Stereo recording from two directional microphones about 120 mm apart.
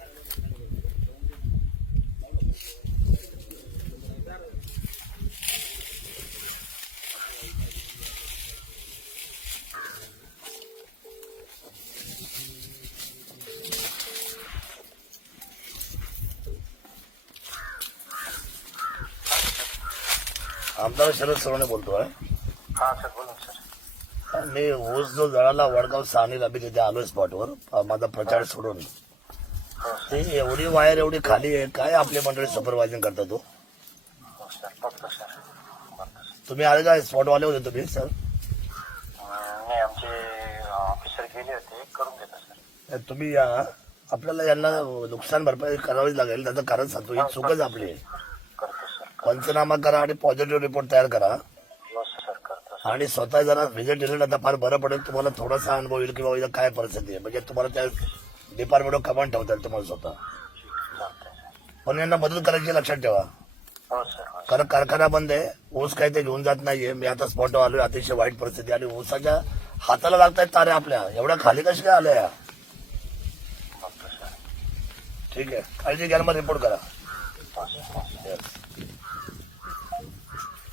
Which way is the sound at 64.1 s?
15° right (ahead or behind).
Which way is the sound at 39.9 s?
15° right (ahead or behind).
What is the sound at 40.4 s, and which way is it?
Radio, 10° right (ahead or behind).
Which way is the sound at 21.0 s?
15° left (ahead or behind).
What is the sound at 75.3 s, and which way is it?
Speech, 10° right (ahead or behind).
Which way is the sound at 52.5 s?
Centre (ahead or behind).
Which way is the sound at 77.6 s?
10° right (ahead or behind).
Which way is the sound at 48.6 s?
20° right (ahead or behind).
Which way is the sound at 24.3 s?
10° left (ahead or behind).